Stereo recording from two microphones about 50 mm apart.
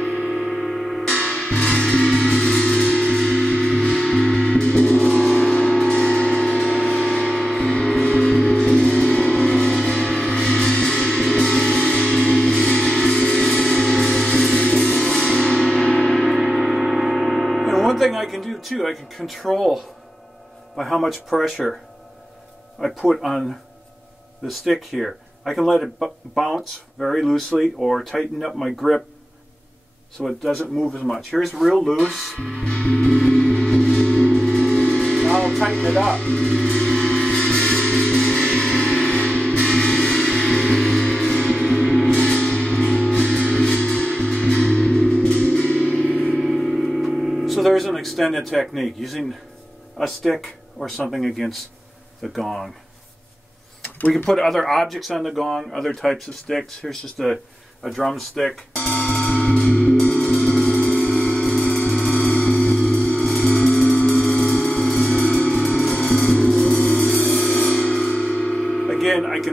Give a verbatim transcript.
One thing I can do too, I can control by how much pressure I put on the stick here. I can let it bounce very loosely or tighten up my grip so it doesn't move as much. Here's real loose. Now I'll tighten it up. So there's an extended technique, using a stick or something against the gong. We can put other objects on the gong, other types of sticks. Here's just a, a drum stick. Again, I can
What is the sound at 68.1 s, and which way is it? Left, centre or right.
Music, left.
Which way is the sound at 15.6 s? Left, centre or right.
Centre.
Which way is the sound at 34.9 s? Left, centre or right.
Centre.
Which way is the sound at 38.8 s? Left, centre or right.
Centre.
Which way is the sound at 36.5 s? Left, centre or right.
Centre.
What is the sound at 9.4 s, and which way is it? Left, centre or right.
Music, centre.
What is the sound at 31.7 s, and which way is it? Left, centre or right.
Speech, centre.